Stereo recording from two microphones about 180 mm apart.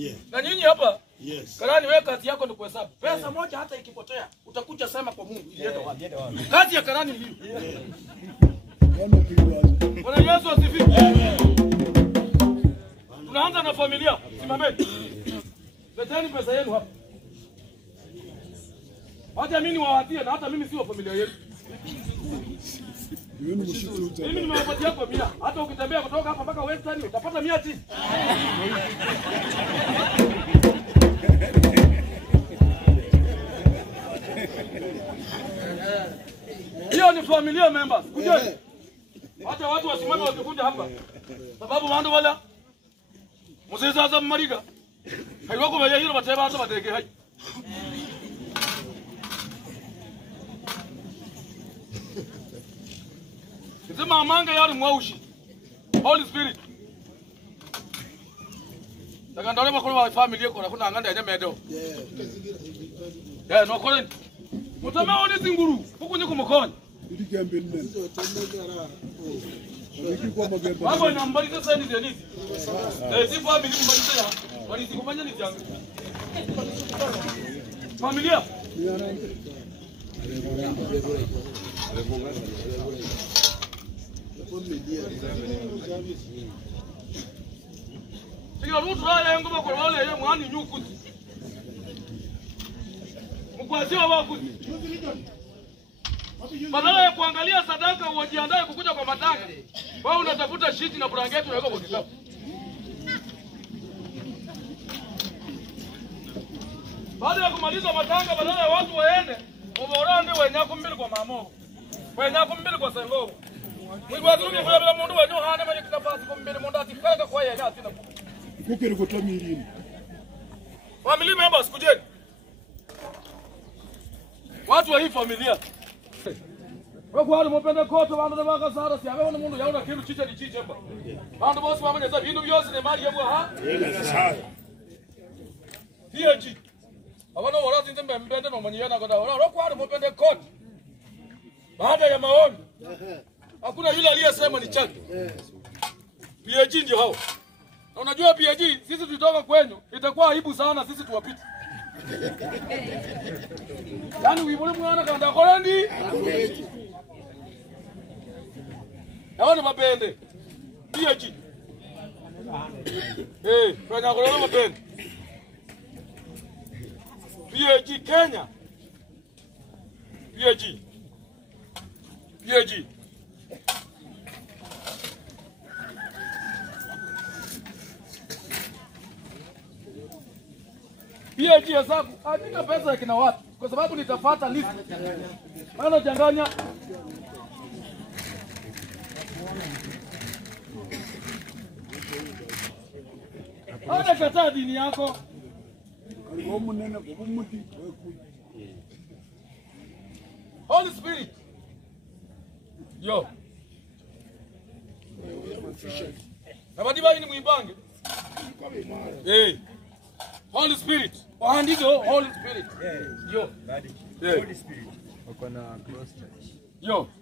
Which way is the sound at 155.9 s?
75° right (ahead or behind).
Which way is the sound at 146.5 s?
35° right (ahead or behind).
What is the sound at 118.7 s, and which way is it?
Speech, 60° right (ahead or behind).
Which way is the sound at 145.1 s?
60° right (ahead or behind).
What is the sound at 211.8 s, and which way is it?
A man's voice, 40° right (ahead or behind).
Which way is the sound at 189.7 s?
60° right (ahead or behind).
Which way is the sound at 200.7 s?
40° right (ahead or behind).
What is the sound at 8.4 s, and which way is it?
Music, 55° right (ahead or behind).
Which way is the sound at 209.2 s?
30° right (ahead or behind).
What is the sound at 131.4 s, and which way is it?
A man's voice, 35° right (ahead or behind).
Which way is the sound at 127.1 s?
5° right (ahead or behind).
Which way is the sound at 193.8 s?
25° right (ahead or behind).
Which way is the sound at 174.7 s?
Centre (ahead or behind).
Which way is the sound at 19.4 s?
10° left (ahead or behind).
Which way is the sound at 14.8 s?
35° right (ahead or behind).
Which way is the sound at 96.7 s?
5° left (ahead or behind).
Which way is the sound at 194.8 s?
10° right (ahead or behind).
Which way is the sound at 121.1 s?
10° right (ahead or behind).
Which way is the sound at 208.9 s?
50° right (ahead or behind).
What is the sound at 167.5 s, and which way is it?
A man's voice, 35° right (ahead or behind).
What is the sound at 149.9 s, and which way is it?
A man's voice, 30° right (ahead or behind).